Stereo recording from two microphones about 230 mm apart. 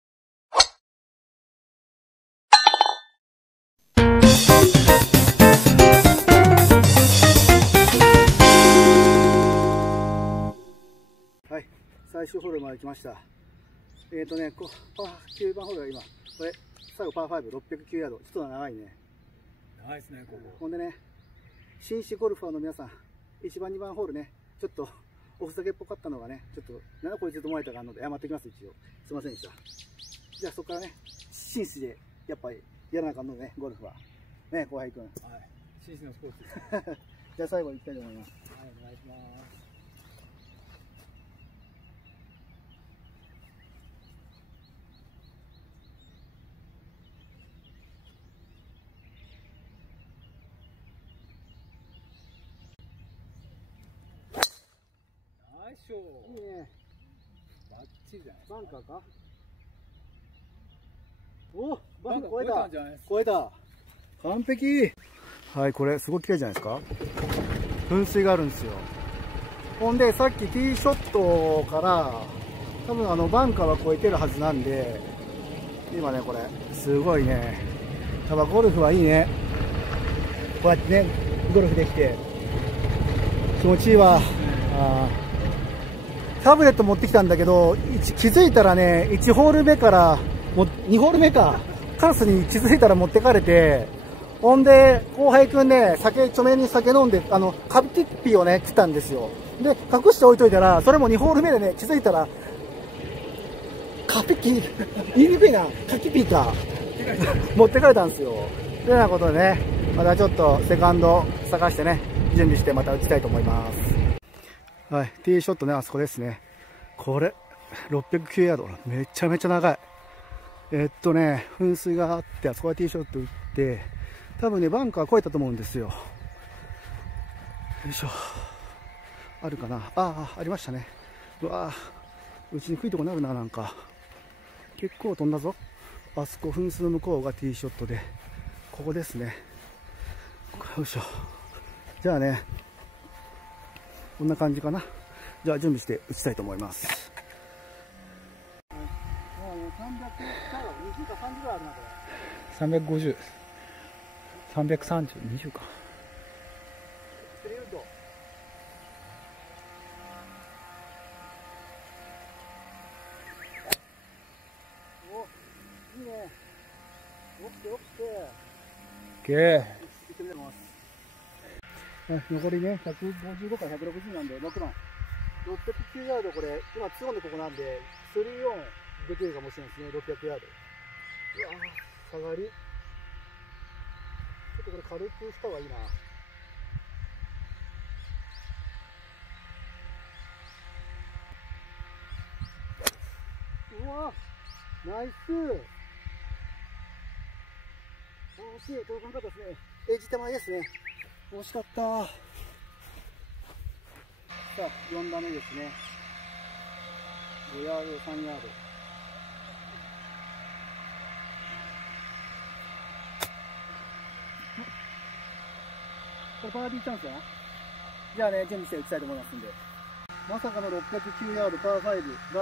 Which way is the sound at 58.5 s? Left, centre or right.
Centre.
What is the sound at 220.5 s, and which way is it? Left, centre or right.
Speech, left.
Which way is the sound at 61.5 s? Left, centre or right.
Centre.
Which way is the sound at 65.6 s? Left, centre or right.
Centre.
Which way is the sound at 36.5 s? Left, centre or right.
Centre.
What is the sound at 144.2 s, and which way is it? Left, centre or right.
Speech, centre.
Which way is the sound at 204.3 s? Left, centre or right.
Right.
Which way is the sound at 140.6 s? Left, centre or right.
Centre.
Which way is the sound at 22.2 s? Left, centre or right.
Centre.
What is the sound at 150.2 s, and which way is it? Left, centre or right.
Speech, right.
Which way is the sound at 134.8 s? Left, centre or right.
Centre.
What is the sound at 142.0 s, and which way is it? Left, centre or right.
Speech, centre.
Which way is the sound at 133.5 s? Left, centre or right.
Centre.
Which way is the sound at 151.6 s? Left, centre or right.
Centre.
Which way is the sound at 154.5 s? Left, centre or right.
Centre.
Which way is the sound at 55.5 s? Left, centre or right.
Right.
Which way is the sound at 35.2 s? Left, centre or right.
Right.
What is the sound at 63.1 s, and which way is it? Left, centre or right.
Speech, left.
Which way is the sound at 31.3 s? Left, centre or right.
Centre.